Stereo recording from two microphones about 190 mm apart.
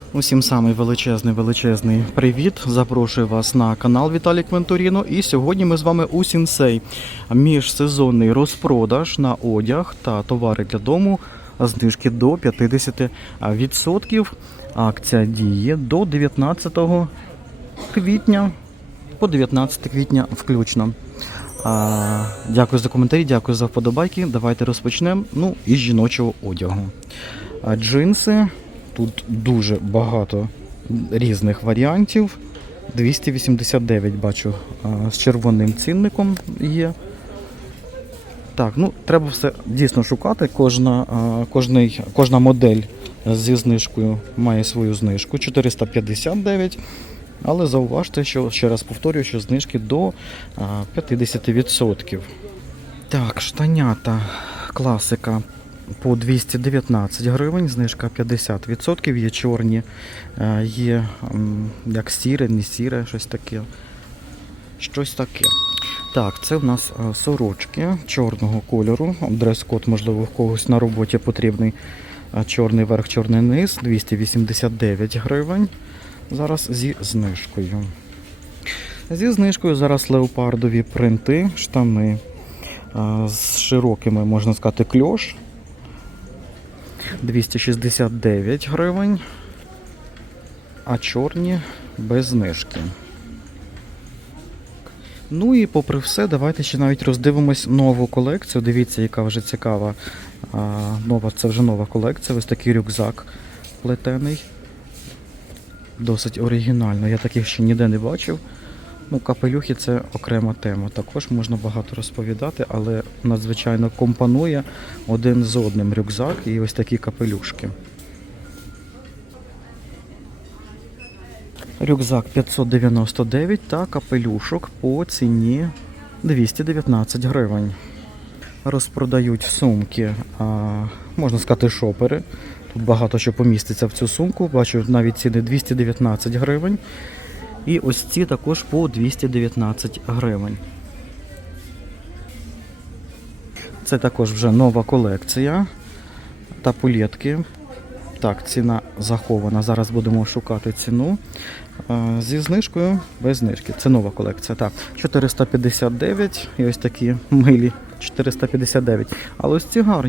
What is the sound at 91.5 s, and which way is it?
Speech, centre (ahead or behind).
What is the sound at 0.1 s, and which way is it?
Speech, centre (ahead or behind).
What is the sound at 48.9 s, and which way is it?
Speech, 15° left (ahead or behind).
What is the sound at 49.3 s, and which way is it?
Speech, centre (ahead or behind).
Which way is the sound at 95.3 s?
5° right (ahead or behind).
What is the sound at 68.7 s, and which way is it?
Speech, centre (ahead or behind).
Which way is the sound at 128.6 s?
15° right (ahead or behind).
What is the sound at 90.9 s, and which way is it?
Speech, 5° right (ahead or behind).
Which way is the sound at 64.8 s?
Centre (ahead or behind).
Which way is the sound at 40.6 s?
25° right (ahead or behind).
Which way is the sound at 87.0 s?
10° right (ahead or behind).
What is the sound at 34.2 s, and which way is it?
Speech, 25° right (ahead or behind).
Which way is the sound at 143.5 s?
10° right (ahead or behind).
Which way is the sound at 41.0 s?
5° right (ahead or behind).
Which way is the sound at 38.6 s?
5° right (ahead or behind).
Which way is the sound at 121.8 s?
10° right (ahead or behind).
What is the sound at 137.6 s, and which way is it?
Speech, 10° right (ahead or behind).